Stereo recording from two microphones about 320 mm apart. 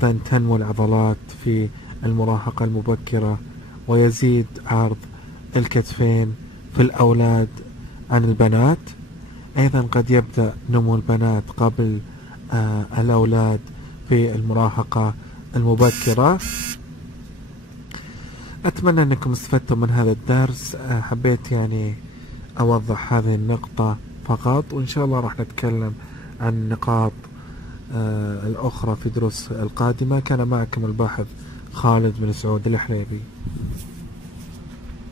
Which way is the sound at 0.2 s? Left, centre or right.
Centre.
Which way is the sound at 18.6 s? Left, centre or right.
Centre.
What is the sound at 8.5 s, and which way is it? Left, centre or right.
A man's voice, centre.